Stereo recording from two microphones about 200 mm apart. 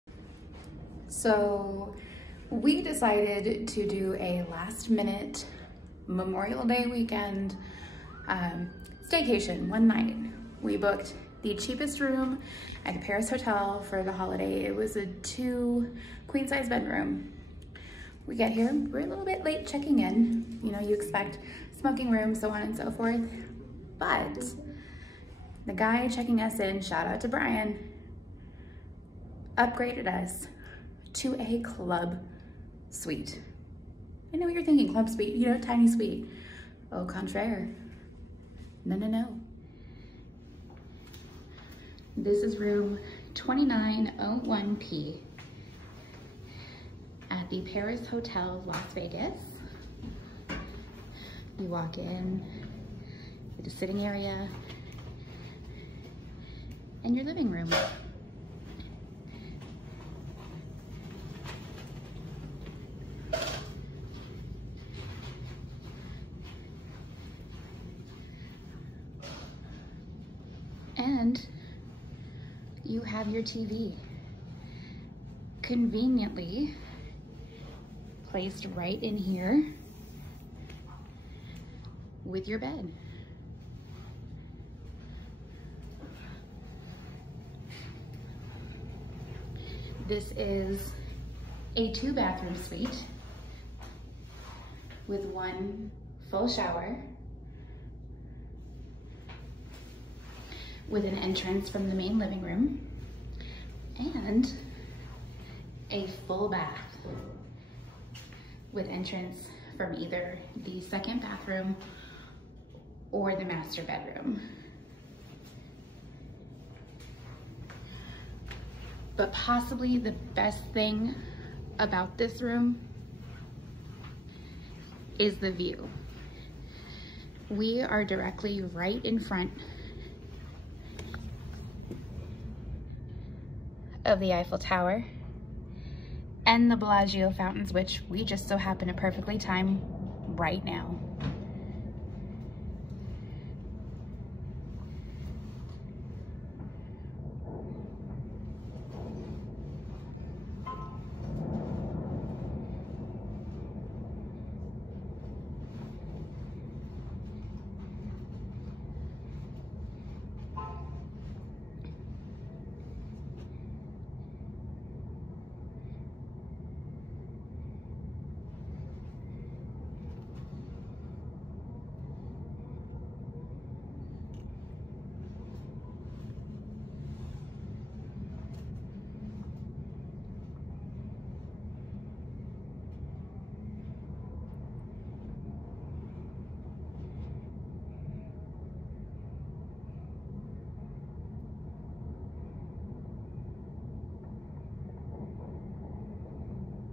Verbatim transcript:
So we decided to do a last minute Memorial Day weekend um, staycation one night. We booked the cheapest room at the Paris Hotel for the holiday. It was a two queen size bedroom. We get here, we're a little bit late checking in. You know, you expect smoking room, so on and so forth. But the guy checking us in, shout out to Brian, upgraded us to a club suite. I know what you're thinking, club suite, you know, tiny suite. Au contraire. No, no, no. This is room twenty-nine oh one P at the Paris Hotel, Las Vegas. You walk in with a sitting area and your living room. And you have your T V conveniently placed right in here with your bed. This is a two bathroom suite with one full shower, with an entrance from the main living room and a full bath with entrance from either the second bathroom or the master bedroom. But possibly the best thing about this room is the view. We are directly right in front of the Eiffel Tower and the Bellagio fountains, which we just so happen to perfectly time right now.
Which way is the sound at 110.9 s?
20° left (ahead or behind).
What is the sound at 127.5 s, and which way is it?
A woman's voice, 20° left (ahead or behind).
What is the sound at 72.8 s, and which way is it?
A woman's voice, 20° left (ahead or behind).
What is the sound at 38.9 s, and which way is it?
A woman's voice, 15° right (ahead or behind).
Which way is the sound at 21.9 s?
15° right (ahead or behind).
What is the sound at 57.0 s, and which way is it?
Speech, 20° left (ahead or behind).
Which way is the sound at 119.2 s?
20° left (ahead or behind).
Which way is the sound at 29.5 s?
15° right (ahead or behind).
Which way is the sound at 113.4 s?
20° left (ahead or behind).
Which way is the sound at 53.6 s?
20° left (ahead or behind).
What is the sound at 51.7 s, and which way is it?
Speech, 20° left (ahead or behind).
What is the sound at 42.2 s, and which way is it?
A woman's voice, 20° left (ahead or behind).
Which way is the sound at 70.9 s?
20° left (ahead or behind).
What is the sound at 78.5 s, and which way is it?
A woman's voice, 20° left (ahead or behind).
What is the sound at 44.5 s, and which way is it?
Speech, 20° left (ahead or behind).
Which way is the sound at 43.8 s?
20° left (ahead or behind).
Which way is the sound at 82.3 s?
20° left (ahead or behind).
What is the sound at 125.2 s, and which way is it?
A woman's voice, 20° left (ahead or behind).